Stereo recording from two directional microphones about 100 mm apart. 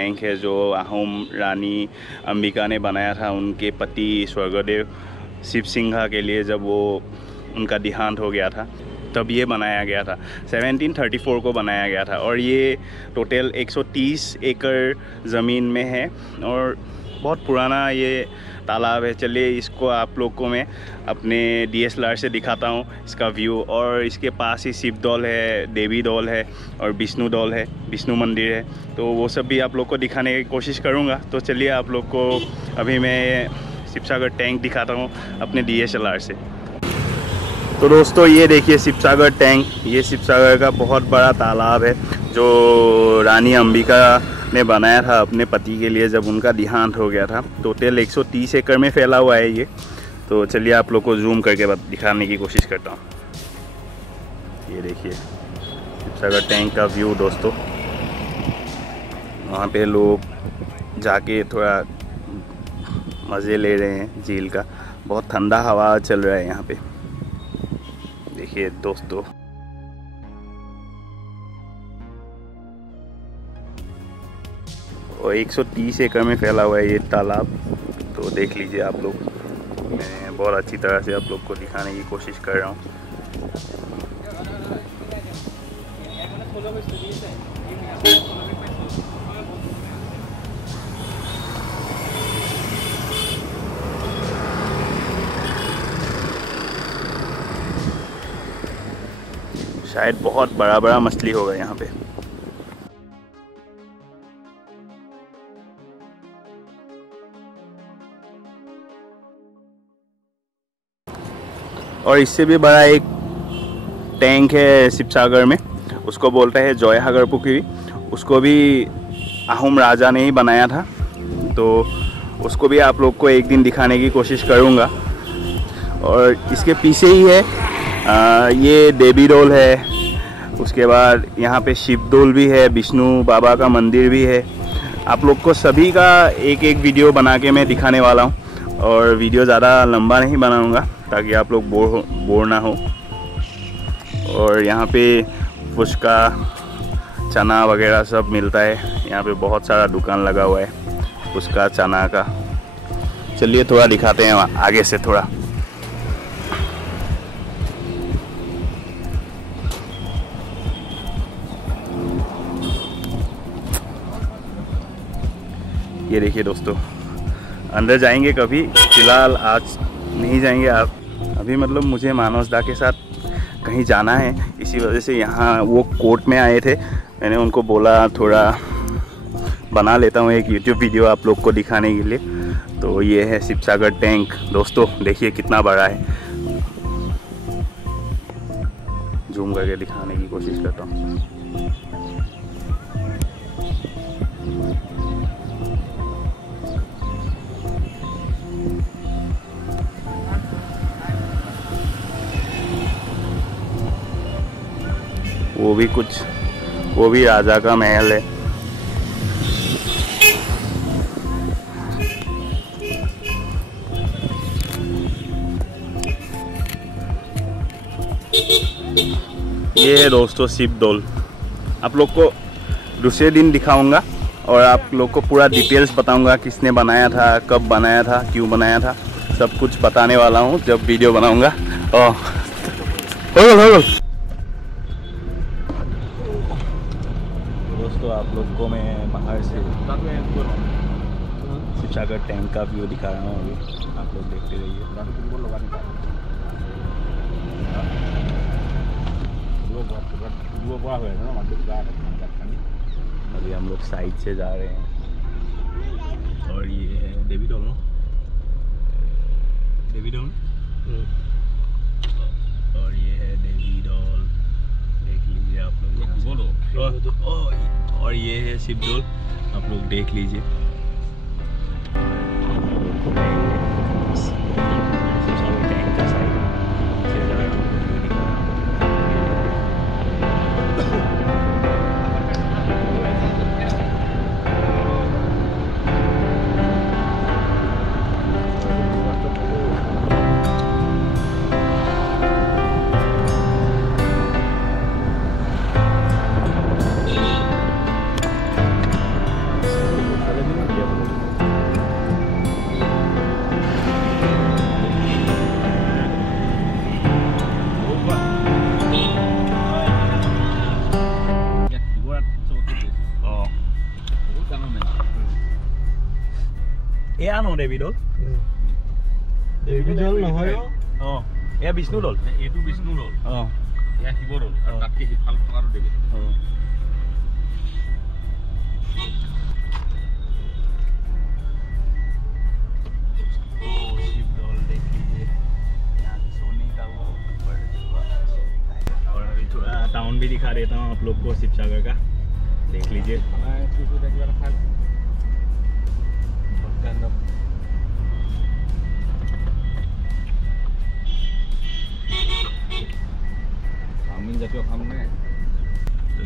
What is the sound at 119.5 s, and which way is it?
Speech, 5° right (ahead or behind).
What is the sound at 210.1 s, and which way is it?
Vehicle, 65° right (ahead or behind).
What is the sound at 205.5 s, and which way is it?
Speech, 35° right (ahead or behind).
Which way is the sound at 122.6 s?
10° right (ahead or behind).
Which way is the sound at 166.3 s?
15° right (ahead or behind).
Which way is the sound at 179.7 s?
25° right (ahead or behind).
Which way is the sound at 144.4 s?
15° right (ahead or behind).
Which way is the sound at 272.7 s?
5° left (ahead or behind).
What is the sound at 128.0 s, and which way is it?
Speech, 10° right (ahead or behind).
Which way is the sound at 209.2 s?
45° right (ahead or behind).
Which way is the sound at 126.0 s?
30° right (ahead or behind).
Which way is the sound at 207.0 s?
30° right (ahead or behind).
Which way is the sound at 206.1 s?
70° right (ahead or behind).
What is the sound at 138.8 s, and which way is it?
Speech, 25° right (ahead or behind).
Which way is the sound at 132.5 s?
5° right (ahead or behind).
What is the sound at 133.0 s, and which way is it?
Speech, 20° right (ahead or behind).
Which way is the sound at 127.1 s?
45° right (ahead or behind).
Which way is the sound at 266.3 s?
15° left (ahead or behind).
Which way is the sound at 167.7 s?
20° right (ahead or behind).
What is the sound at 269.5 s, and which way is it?
Speech, 15° left (ahead or behind).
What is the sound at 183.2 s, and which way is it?
Speech, 5° left (ahead or behind).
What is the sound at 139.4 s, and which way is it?
Speech, 15° right (ahead or behind).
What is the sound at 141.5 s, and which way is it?
Speech, 40° right (ahead or behind).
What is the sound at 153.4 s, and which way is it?
Speech, 55° right (ahead or behind).